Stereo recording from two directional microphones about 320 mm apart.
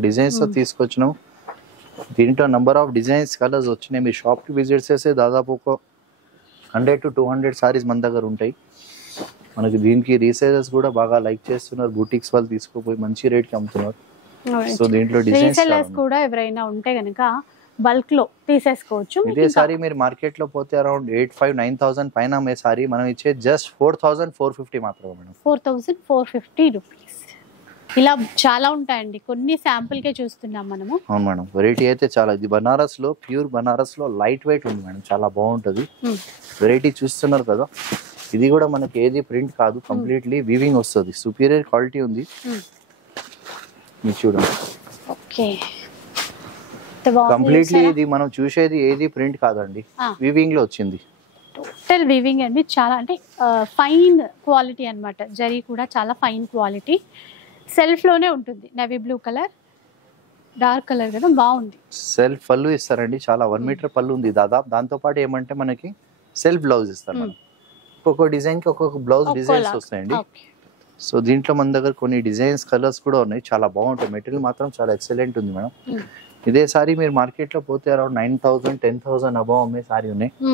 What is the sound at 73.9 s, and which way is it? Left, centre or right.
Speech, right.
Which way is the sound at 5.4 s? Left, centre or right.
Centre.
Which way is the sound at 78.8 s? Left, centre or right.
Right.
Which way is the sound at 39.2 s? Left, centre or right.
Centre.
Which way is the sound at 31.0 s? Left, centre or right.
Centre.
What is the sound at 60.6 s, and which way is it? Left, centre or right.
Speech, centre.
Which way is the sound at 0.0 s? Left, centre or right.
Centre.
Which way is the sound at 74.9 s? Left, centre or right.
Centre.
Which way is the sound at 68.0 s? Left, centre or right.
Centre.